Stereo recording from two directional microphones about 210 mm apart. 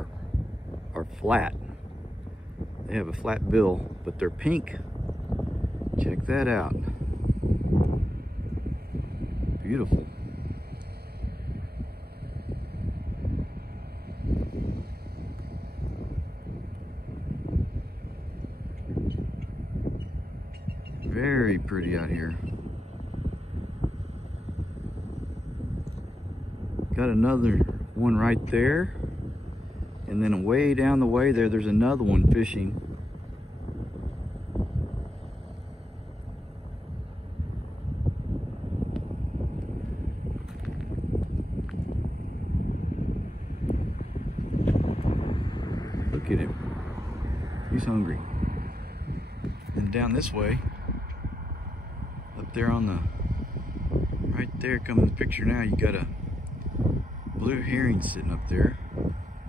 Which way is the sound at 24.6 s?
30° right (ahead or behind).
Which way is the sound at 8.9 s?
50° right (ahead or behind).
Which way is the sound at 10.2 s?
50° right (ahead or behind).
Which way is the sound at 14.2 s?
50° right (ahead or behind).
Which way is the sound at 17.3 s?
45° right (ahead or behind).